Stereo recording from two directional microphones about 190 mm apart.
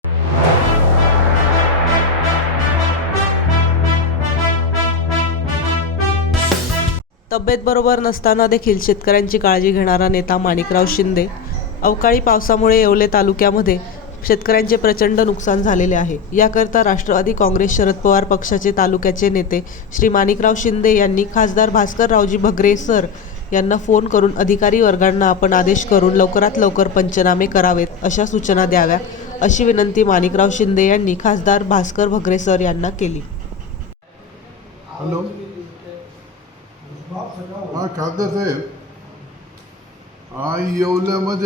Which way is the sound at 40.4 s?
15° right (ahead or behind).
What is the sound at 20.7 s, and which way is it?
Speech, 45° left (ahead or behind).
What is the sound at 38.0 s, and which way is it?
A man's voice, 20° right (ahead or behind).